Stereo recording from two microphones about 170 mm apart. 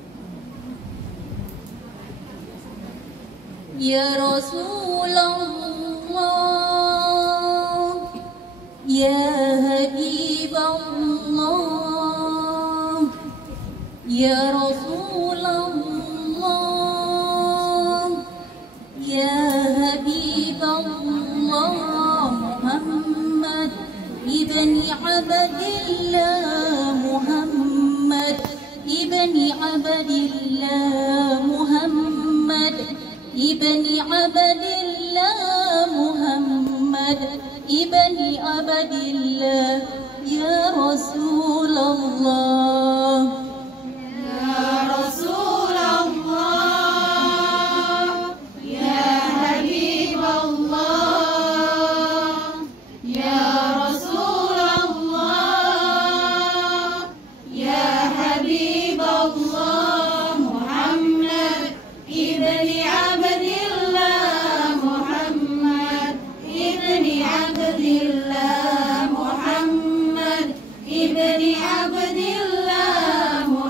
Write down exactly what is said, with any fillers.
Ya Rasulullah, Ya Habibullah, Ya Rasulullah, Ya Habibullah, Muhammad ibni Abdillah, Muhammad ibni Abdillah, Muhammad ibni Abdillah, Muhammad ibni Abdillah, Ya Rasulullah, Ya Rasulullah, Ya Habibullah, Ya Rasulullah, Ya Habibullah, Muhammad ibni Abdillah, Muhammad ibni Abdillah, Muhammad ibni Abdillah.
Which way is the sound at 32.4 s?
20° right (ahead or behind).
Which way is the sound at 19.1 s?
25° right (ahead or behind).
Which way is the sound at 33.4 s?
20° right (ahead or behind).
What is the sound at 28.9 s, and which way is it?
Speech, 25° right (ahead or behind).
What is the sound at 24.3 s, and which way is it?
Music, 20° right (ahead or behind).